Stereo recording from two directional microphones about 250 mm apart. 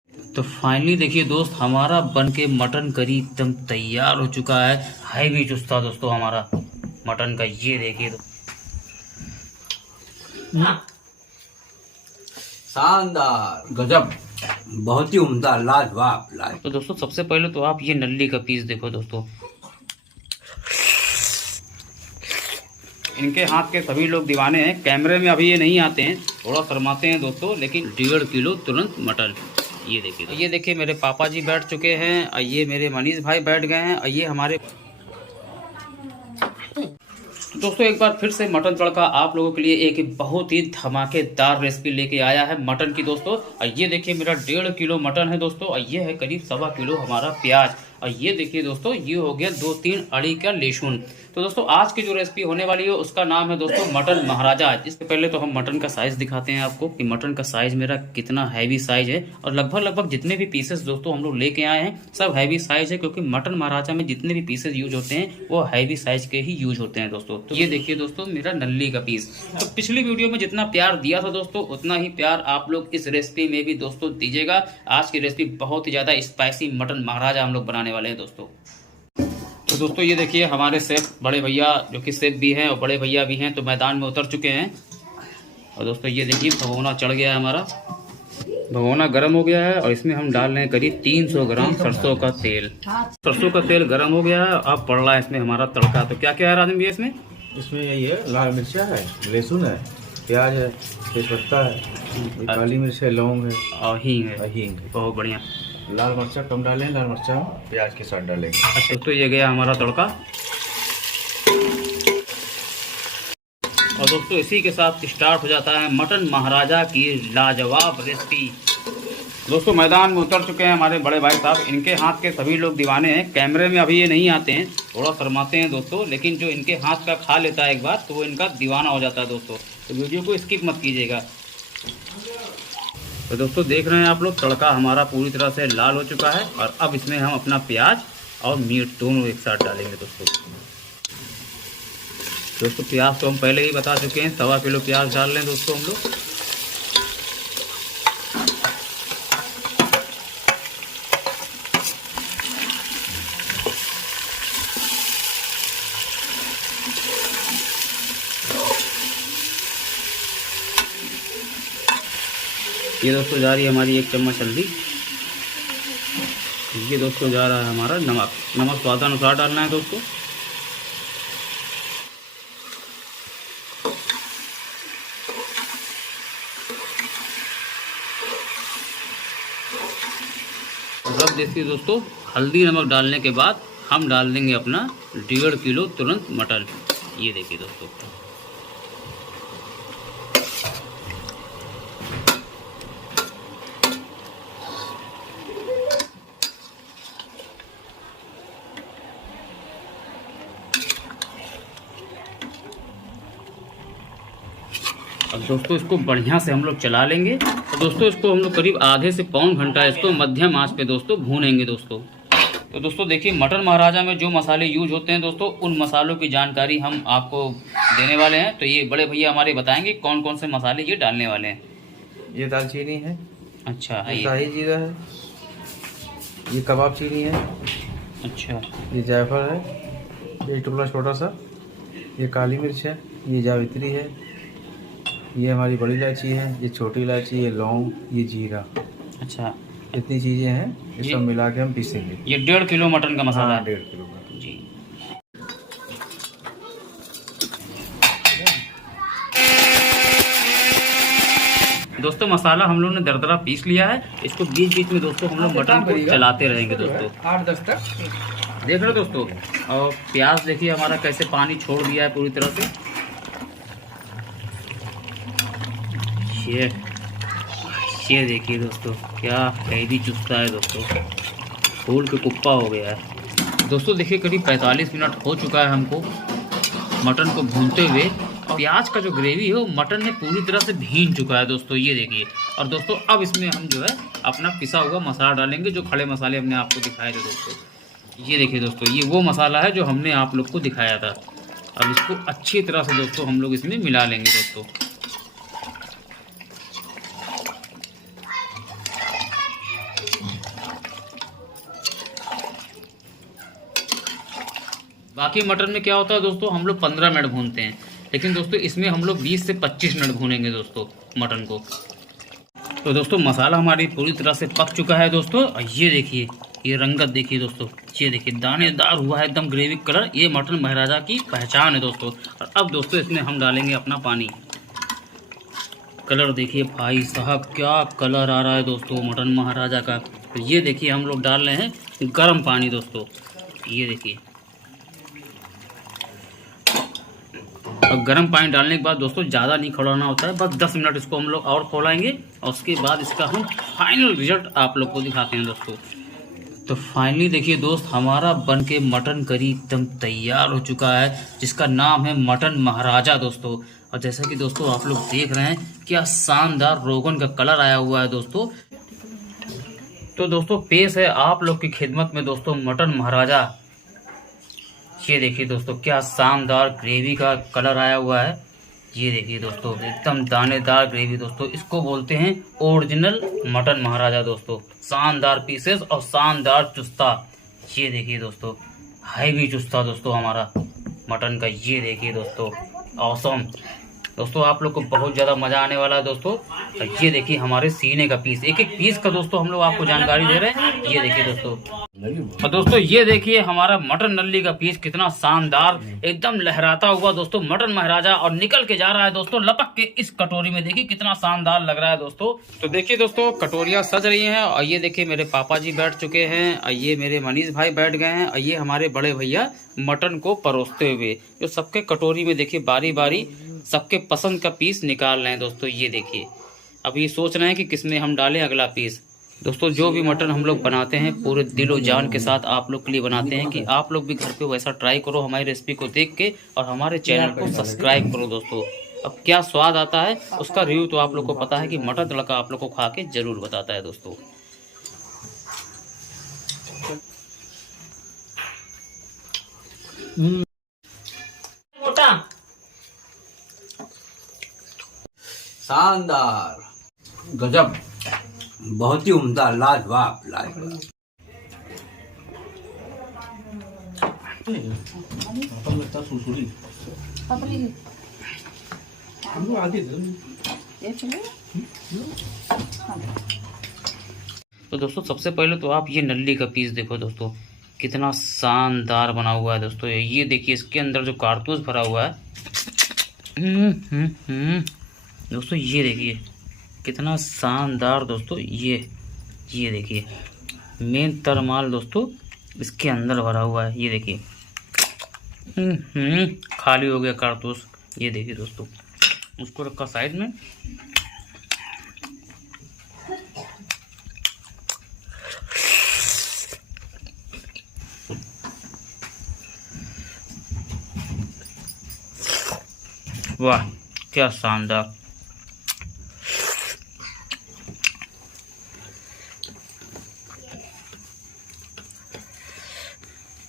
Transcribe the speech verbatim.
तो फाइनली देखिए दोस्त, हमारा बनके मटन करी एकदम तैयार हो चुका है। है भी चुस्ता दोस्तों हमारा मटन का, ये देखिए तो शानदार, गजब, बहुत ही उम्दा, लाजवाब लाजवाब। तो दोस्तों सबसे पहले तो आप ये नल्ली का पीस देखो दोस्तों, इनके हाथ के सभी लोग दीवाने हैं। कैमरे में अभी ये नहीं आते हैं, थोड़ा शर्माते हैं दोस्तों, लेकिन डेढ़ किलो तुरंत मटन। ये देखिए, ये देखिए मेरे पापा जी बैठ चुके हैं, और ये मेरे मनीष भाई बैठ गए हैं, और ये हमारे दोस्तों एक बार फिर से मटन तड़का आप लोगों के लिए एक बहुत ही धमाकेदार रेसिपी लेके आया है मटन की दोस्तों। और ये देखिए मेरा डेढ़ किलो मटन है दोस्तों, और ये है करीब सवा किलो हमारा प्याज, और ये देखिए दोस्तों ये हो गया दो तीन अड़ी का लहसुन। तो दोस्तों आज की जो रेसिपी होने वाली है उसका नाम है दोस्तों मटन महाराजा। इससे पहले तो हम मटन का साइज दिखाते हैं आपको कि मटन का साइज मेरा कितना हैवी साइज है, और लगभग लगभग जितने भी पीसेस दोस्तों हम लोग लेके आए हैं सब हैवी साइज है, क्योंकि मटन महाराजा में जितने भी पीसेस यूज होते हैं वो हैवी साइज के ही यूज होते हैं दोस्तों। तो ये देखिए दोस्तों मेरा नल्ली का पीस। तो पिछली वीडियो में जितना प्यार दिया था दोस्तों उतना ही प्यार आप लोग इस रेसिपी में भी दोस्तों दीजिएगा। आज की रेसिपी बहुत ही ज्यादा स्पाइसी मटन महाराजा हम लोग बनाने वाले हैं दोस्तों। तो दोस्तों ये देखिए हमारे शेफ बड़े भैया, जो कि शेफ भी हैं और बड़े भैया भी हैं, तो मैदान में उतर चुके हैं। और दोस्तों ये देखिए भगोना चढ़ गया है, हमारा भगोना गर्म हो गया है, और इसमें हम डाल रहे हैं करीब तीन सौ ग्राम सरसों का तेल। सरसों का तेल गर्म हो गया है, अब पड़ रहा है इसमें हमारा तड़का। तो क्या क्या है राजन भैया इसमें? इसमें यही है, लाल मिर्चा है, लहसुन है, प्याज है, तेजपत्ता है, काली मिर्च है, लौंग है और हींग है। हींग बहुत बढ़िया। लाल मिर्चा कम डालें, लाल मिर्चा प्याज के साथ डालेंगे। अच्छा तो ये गया हमारा तड़का, और दोस्तों इसी के साथ स्टार्ट हो जाता है मटन महाराजा की लाजवाब रेसिपी। दोस्तों मैदान में उतर चुके हैं हमारे बड़े भाई साहब, इनके हाथ के सभी लोग दीवाने हैं। कैमरे में अभी ये नहीं आते हैं, थोड़ा शर्माते हैं दोस्तों, लेकिन जो इनके हाथ का खा लेता है एक बार तो वो इनका दीवाना हो जाता है दोस्तों। तो वीडियो को स्किप मत कीजिएगा। तो दोस्तों देख रहे हैं आप लोग, तड़का हमारा पूरी तरह से लाल हो चुका है, और अब इसमें हम अपना प्याज और मीट दोनों एक साथ डालेंगे दोस्तों। दोस्तों प्याज तो हम पहले ही बता चुके हैं, सवा किलो प्याज डाल रहे हैं दोस्तों हम लोग। ये दोस्तों जा रही है हमारी एक चम्मच हल्दी। ये दोस्तों जा रहा है हमारा नमक। नमक स्वादानुसार डालना है दोस्तों। और अब देखिए दोस्तों हल्दी नमक डालने के बाद हम डाल देंगे अपना डेढ़ किलो तुरंत मटन। ये देखिए दोस्तों, अब दोस्तों इसको बढ़िया से हम लोग चला लेंगे। तो दोस्तों इसको हम लोग करीब आधे से पौन घंटा इसको मध्यम आंच पे दोस्तों भूनेंगे दोस्तों। तो दोस्तों देखिए मटन महाराजा में जो मसाले यूज होते हैं दोस्तों, उन मसालों की जानकारी हम आपको देने वाले हैं। तो ये बड़े भैया हमारे बताएंगे कौन कौन से मसाले ये डालने वाले हैं। ये दालचीनी है, अच्छा, ये शाही जीरा है, ये कबाब चीनी है, अच्छा, ये जायफल है, ये टुकड़ा छोटा सा, ये काली मिर्च है, ये जावित्री है, ये हमारी बड़ी इलायची है, ये छोटी इलायची, ये लौंग, ये जीरा। अच्छा, इतनी चीजें हैं, ये सब मिला के हम पीसेंगे। ये डेढ़ किलो मटन का मसाला है। डेढ़ किलो का जी। दोस्तों मसाला हम लोग ने दरदरा पीस लिया है। इसको बीच बीच में दोस्तों हम लोग मटन को चलाते रहेंगे दोस्तों, आठ दस तक। देख रहे हो दोस्तों, और प्याज देखिए हमारा कैसे पानी छोड़ दिया है पूरी तरह से। ये ये देखिए दोस्तों क्या हैवी चुस्ता है दोस्तों, फूल के कुप्पा हो गया है दोस्तों। देखिए करीब पैंतालीस मिनट हो चुका है हमको मटन को भूनते हुए। प्याज का जो ग्रेवी है वो मटन में पूरी तरह से भीन चुका है दोस्तों, ये देखिए। और दोस्तों अब इसमें हम जो है अपना पिसा हुआ मसाला डालेंगे, जो खड़े मसाले हमने आपको दिखाए थे दोस्तों। ये देखिए दोस्तों ये वो मसाला है जो हमने आप लोग को दिखाया था। अब इसको अच्छी तरह से दोस्तों हम लोग इसमें मिला लेंगे दोस्तों। बाकी मटन में क्या होता है दोस्तों, हम लोग पंद्रह मिनट भूनते हैं, लेकिन दोस्तों इसमें हम लोग बीस से पच्चीस मिनट भूनेंगे दोस्तों मटन को। तो दोस्तों मसाला हमारी पूरी तरह से पक चुका है दोस्तों। ये देखिए ये रंगत देखिए दोस्तों, ये देखिए दानेदार हुआ है एकदम ग्रेवी कलर। ये मटन महाराजा की पहचान है दोस्तों। और अब दोस्तों इसमें हम डालेंगे अपना पानी। कलर देखिए भाई साहब क्या कलर आ रहा है दोस्तों मटन महाराजा का। तो ये देखिए हम लोग डाल रहे हैं गर्म पानी दोस्तों, ये देखिए। और गर्म पानी डालने के बाद दोस्तों ज़्यादा नहीं खौलाना होता है, बस दस मिनट इसको हम लोग और खौलाएंगे और उसके बाद इसका हम फाइनल रिजल्ट आप लोग को दिखाते हैं दोस्तों। तो फाइनली देखिए दोस्त हमारा बन के मटन करी एकदम तैयार हो चुका है, जिसका नाम है मटन महाराजा दोस्तों। और जैसा कि दोस्तों आप लोग देख रहे हैं क्या शानदार रोगन का कलर आया हुआ है दोस्तों। तो दोस्तों पेश है आप लोग की खिदमत में दोस्तों मटन महाराजा। ये देखिए दोस्तों क्या शानदार ग्रेवी का कलर आया हुआ है। ये देखिए दोस्तों एकदम दानेदार ग्रेवी दोस्तों, इसको बोलते हैं ओरिजिनल मटन महाराजा दोस्तों। शानदार पीसेस और शानदार चुस्ता। ये देखिए दोस्तों हैवी चुस्ता दोस्तों हमारा मटन का। ये देखिए दोस्तों ऑसम दोस्तों, आप लोग को बहुत ज़्यादा मज़ा आने वाला है दोस्तों। ये देखिए हमारे सीने का पीस, एक एक पीस का दोस्तों हम लोग आपको जानकारी दे रहे हैं। ये देखिए दोस्तों, और दोस्तों ये देखिए हमारा मटन नल्ली का पीस कितना शानदार एकदम लहराता हुआ दोस्तों मटन महाराजा और निकल के जा रहा है दोस्तों लपक के इस कटोरी में। देखिए कितना शानदार लग रहा है दोस्तों। तो देखिए दोस्तों कटोरियां सज रही हैं और ये देखिए मेरे पापा जी बैठ चुके हैं और ये मेरे मनीष भाई बैठ गए हैं और ये हमारे बड़े भैया मटन को परोसते हुए जो सबके कटोरी में देखिए बारी बारी सबके पसंद का पीस निकाल रहे हैं दोस्तों। ये देखिए अब ये सोच रहे हैं कि किसमें हम डालें अगला पीस। दोस्तों जो भी मटन हम लोग बनाते हैं पूरे दिलो जान के साथ आप लोग के लिए बनाते हैं कि आप लोग भी घर पे वैसा ट्राई करो हमारी रेसिपी को देख के और हमारे चैनल को सब्सक्राइब करो दोस्तों। अब क्या स्वाद आता है उसका रिव्यू तो आप लोग को पता है कि मटन तड़का आप लोग को खा के जरूर बताता है दोस्तों। शानदार गजब, बहुत ही उम्दा, लाजवाब लाजवाब। तो दोस्तों सबसे पहले तो आप ये नल्ली का पीस देखो दोस्तों कितना शानदार बना हुआ है दोस्तों। ये देखिए इसके अंदर जो कारतूस भरा हुआ है हम्म हम्म हम्म दोस्तों, ये देखिए कितना शानदार दोस्तों। ये ये देखिए मेन तरमाल दोस्तों इसके अंदर भरा हुआ है। ये देखिए हम्म खाली हो गया कारतूस। ये देखिए दोस्तों उसको रखा साइड में। वाह क्या शानदार।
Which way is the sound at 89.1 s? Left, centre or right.
Centre.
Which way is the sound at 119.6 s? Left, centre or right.
Centre.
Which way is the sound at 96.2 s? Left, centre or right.
Centre.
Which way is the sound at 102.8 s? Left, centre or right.
Right.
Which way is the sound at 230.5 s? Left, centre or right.
Centre.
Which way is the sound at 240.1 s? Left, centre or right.
Centre.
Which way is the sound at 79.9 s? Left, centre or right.
Centre.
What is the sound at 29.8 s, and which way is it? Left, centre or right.
Speech, centre.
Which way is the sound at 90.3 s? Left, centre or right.
Centre.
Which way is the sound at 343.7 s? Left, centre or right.
Right.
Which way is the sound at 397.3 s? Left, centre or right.
Centre.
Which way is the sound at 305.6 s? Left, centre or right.
Centre.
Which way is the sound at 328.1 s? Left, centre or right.
Right.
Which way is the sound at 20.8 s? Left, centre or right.
Centre.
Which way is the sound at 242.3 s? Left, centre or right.
Centre.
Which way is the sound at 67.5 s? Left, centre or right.
Centre.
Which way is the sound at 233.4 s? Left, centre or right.
Centre.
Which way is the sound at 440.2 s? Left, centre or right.
Centre.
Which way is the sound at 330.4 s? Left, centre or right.
Centre.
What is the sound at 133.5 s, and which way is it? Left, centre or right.
Speech, right.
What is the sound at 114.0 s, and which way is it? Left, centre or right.
Speech, centre.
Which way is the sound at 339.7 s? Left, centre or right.
Right.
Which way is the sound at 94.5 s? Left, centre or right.
Right.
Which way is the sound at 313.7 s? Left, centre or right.
Centre.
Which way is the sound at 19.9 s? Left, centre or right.
Centre.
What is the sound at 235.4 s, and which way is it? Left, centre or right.
Speech, centre.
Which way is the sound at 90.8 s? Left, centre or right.
Centre.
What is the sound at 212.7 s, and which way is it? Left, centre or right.
Speech, centre.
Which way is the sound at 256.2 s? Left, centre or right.
Centre.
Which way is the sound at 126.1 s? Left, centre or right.
Centre.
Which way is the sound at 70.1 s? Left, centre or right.
Centre.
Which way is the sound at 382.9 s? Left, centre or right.
Centre.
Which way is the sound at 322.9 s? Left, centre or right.
Right.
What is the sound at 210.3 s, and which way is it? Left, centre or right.
Speech, centre.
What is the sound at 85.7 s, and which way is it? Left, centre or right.
Speech, centre.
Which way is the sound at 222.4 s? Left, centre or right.
Centre.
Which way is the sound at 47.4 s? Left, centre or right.
Centre.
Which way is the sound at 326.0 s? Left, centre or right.
Right.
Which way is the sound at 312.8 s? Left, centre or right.
Right.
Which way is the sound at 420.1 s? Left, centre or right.
Centre.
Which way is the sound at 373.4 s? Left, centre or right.
Centre.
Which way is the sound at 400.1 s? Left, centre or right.
Centre.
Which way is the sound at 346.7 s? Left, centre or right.
Centre.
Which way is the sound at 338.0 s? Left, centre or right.
Centre.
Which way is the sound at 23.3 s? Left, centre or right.
Centre.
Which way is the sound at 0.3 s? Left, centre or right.
Centre.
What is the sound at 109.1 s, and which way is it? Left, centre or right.
Speech, centre.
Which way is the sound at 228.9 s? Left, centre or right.
Centre.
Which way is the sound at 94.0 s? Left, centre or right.
Centre.